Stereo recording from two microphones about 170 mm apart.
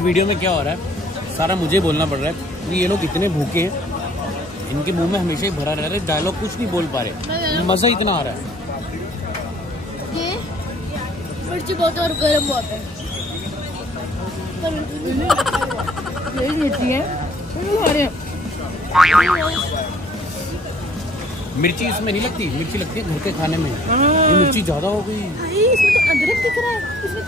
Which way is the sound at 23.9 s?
45° right (ahead or behind).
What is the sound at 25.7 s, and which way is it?
Speech, 55° right (ahead or behind).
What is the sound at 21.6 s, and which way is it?
Speech, 60° left (ahead or behind).